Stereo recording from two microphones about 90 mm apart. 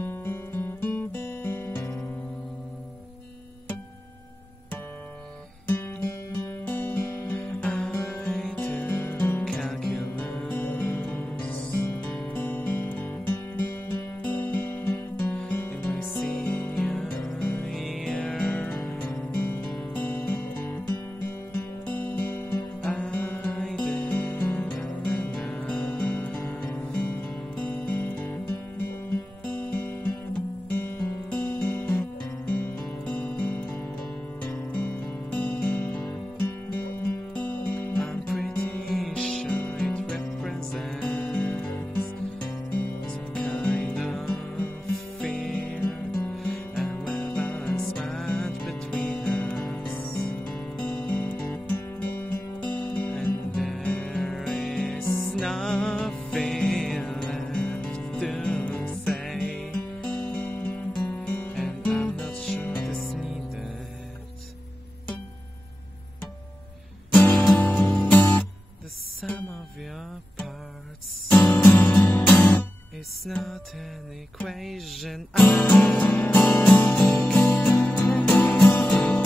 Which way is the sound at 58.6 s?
20° left (ahead or behind).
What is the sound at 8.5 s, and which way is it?
Music, 15° left (ahead or behind).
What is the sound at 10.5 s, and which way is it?
Music, 20° left (ahead or behind).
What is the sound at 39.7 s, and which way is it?
Music, 5° left (ahead or behind).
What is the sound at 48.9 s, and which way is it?
Music, 5° left (ahead or behind).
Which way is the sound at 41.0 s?
15° left (ahead or behind).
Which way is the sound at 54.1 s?
10° left (ahead or behind).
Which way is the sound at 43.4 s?
10° left (ahead or behind).